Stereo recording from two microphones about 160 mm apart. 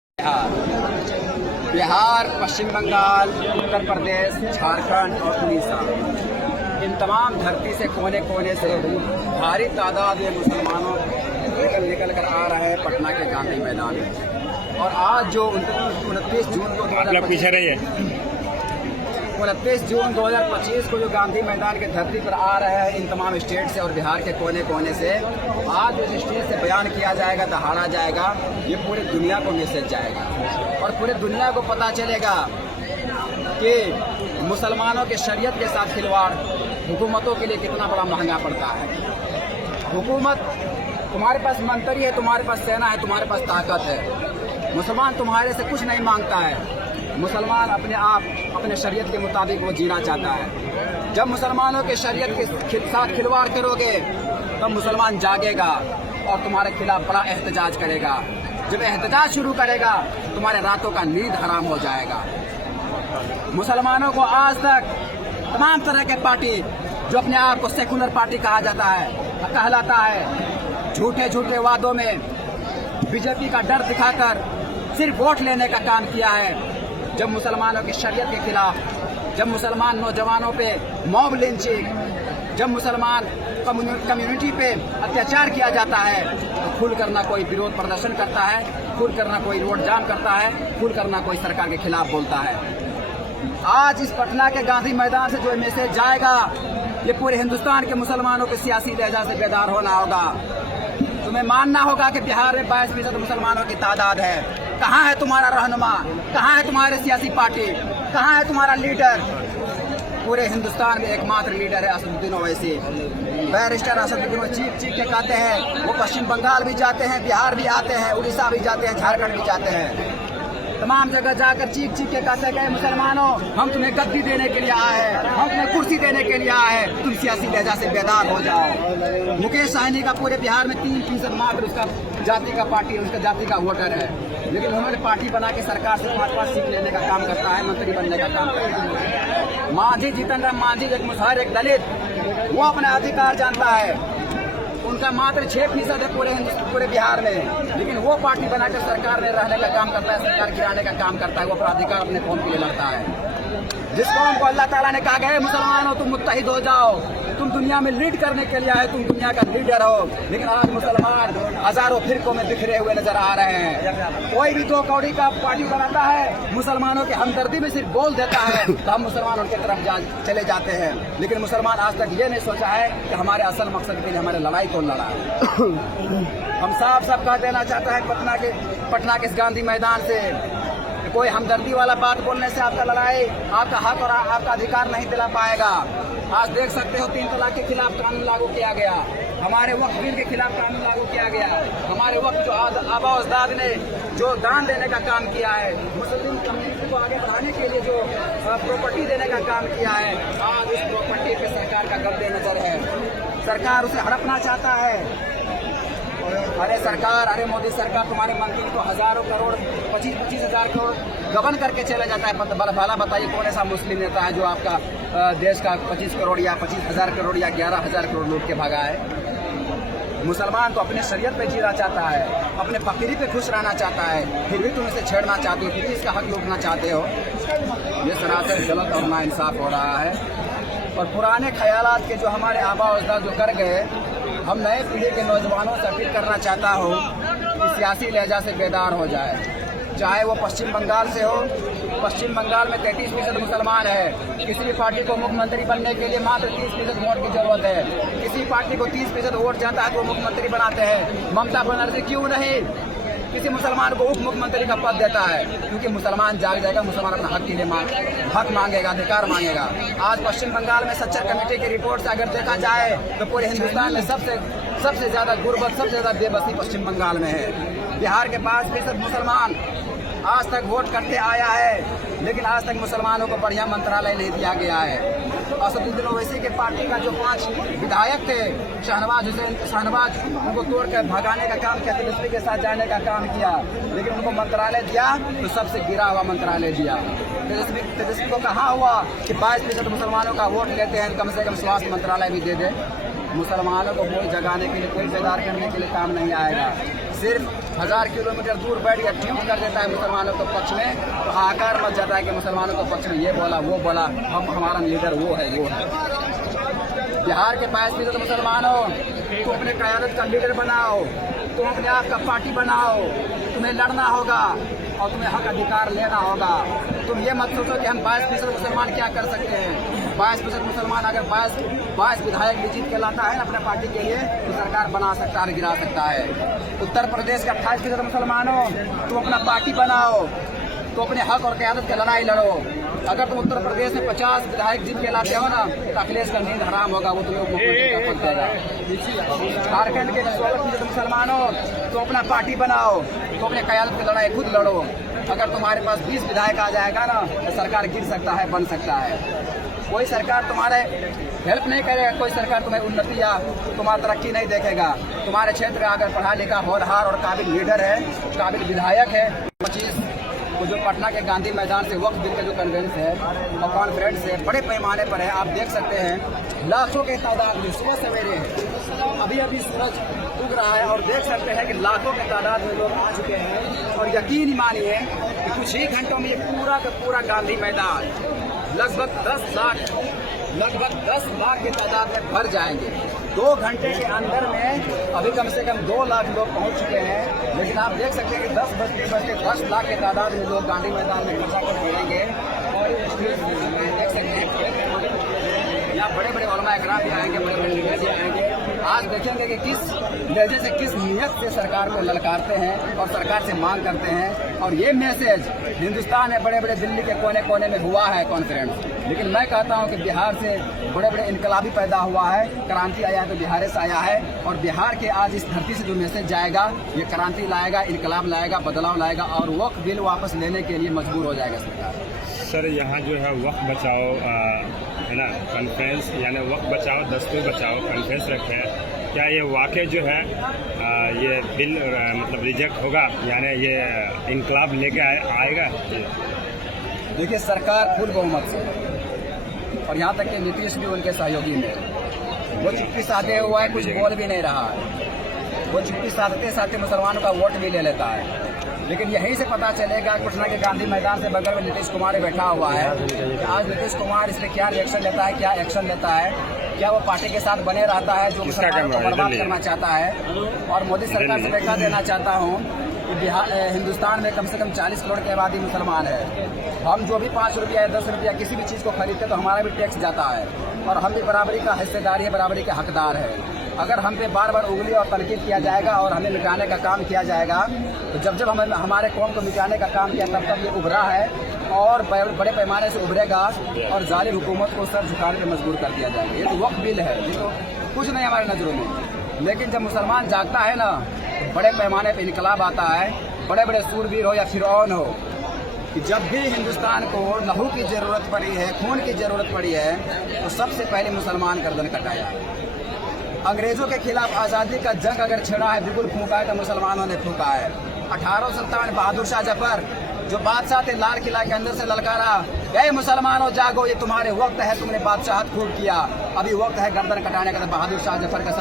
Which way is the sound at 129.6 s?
Centre (ahead or behind).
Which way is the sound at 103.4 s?
5° left (ahead or behind).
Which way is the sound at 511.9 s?
Centre (ahead or behind).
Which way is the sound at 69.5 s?
30° right (ahead or behind).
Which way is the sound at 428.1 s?
90° right.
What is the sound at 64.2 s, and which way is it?
Speech, 10° right (ahead or behind).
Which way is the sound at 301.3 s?
Centre (ahead or behind).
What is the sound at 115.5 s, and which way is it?
A man's voice, centre (ahead or behind).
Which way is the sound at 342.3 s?
Centre (ahead or behind).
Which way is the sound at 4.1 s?
15° left (ahead or behind).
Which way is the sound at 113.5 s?
20° right (ahead or behind).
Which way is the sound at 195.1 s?
5° left (ahead or behind).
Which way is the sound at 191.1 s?
90° right.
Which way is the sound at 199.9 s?
30° right (ahead or behind).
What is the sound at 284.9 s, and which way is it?
Speech, centre (ahead or behind).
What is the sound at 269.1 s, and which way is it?
Speech, centre (ahead or behind).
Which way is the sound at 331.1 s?
Centre (ahead or behind).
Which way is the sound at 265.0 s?
30° right (ahead or behind).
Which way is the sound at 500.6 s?
Centre (ahead or behind).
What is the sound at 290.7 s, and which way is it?
Speech, centre (ahead or behind).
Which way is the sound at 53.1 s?
35° right (ahead or behind).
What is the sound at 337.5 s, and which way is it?
Speech, 25° right (ahead or behind).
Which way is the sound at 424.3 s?
90° right.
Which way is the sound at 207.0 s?
20° right (ahead or behind).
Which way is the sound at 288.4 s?
Centre (ahead or behind).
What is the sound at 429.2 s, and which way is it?
Speech, 80° right.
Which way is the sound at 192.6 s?
40° right (ahead or behind).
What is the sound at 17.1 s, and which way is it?
A man's voice, 60° right (ahead or behind).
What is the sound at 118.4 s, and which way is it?
Speech, centre (ahead or behind).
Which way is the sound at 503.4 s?
Centre (ahead or behind).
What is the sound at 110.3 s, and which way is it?
A man's voice, centre (ahead or behind).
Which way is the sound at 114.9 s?
25° right (ahead or behind).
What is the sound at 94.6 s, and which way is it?
A man's voice, centre (ahead or behind).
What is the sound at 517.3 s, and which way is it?
A man's voice, 25° right (ahead or behind).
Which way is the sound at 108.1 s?
Centre (ahead or behind).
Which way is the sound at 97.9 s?
10° right (ahead or behind).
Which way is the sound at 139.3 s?
10° right (ahead or behind).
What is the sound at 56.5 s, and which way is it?
Speech, centre (ahead or behind).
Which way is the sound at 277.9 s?
30° right (ahead or behind).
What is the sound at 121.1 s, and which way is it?
A man's voice, 35° right (ahead or behind).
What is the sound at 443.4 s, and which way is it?
Speech, 30° right (ahead or behind).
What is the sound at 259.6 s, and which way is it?
Speech, centre (ahead or behind).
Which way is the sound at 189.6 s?
65° right (ahead or behind).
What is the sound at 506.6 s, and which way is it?
Speech, centre (ahead or behind).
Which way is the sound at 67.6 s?
10° right (ahead or behind).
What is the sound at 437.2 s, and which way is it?
Speech, 40° right (ahead or behind).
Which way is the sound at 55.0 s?
35° right (ahead or behind).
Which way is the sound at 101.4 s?
10° right (ahead or behind).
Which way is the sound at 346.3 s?
Centre (ahead or behind).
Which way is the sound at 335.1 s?
Centre (ahead or behind).